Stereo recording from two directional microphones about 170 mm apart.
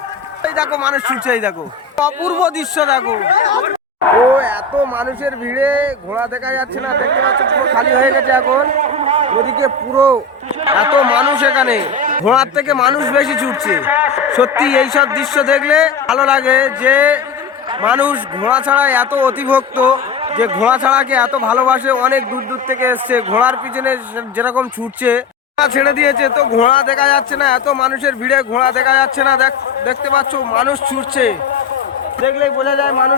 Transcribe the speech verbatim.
এই দেখো মানুষ ছুটছে, এই দেখো অপূর্ব দৃশ্য দেখো। ও এত মানুষের ভিড়ে ঘোড়া দেখা যাচ্ছে না, দেখতে পাচ্ছ পুরো খালি হয়ে গেছে এখন। ওদিকে পুরো এত মানুষ, এখানে ঘোড়ার থেকে মানুষ বেশি ছুটছে। সত্যি এইসব দৃশ্য দেখলে ভালো লাগে যে মানুষ ঘোড়া ছাড়া এত অতিভক্ত, যে ঘোড়া ছাড়াকে এত ভালোবাসে। অনেক দূর দূর থেকে এসছে, ঘোড়ার পিছনে যেরকম ছুটছে। ছেড়ে দিয়েছে তো ঘোড়া দেখা যাচ্ছে না, এত মানুষের ভিড়ে ঘোড়া দেখা যাচ্ছে না। দেখ দেখতে পাচ্ছ মানুষ ছুটছে, দেখলেই বোঝা যায় মানুষ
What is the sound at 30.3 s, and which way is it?
A man's voice, 50° left (ahead or behind).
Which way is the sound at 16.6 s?
10° right (ahead or behind).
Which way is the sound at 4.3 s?
10° right (ahead or behind).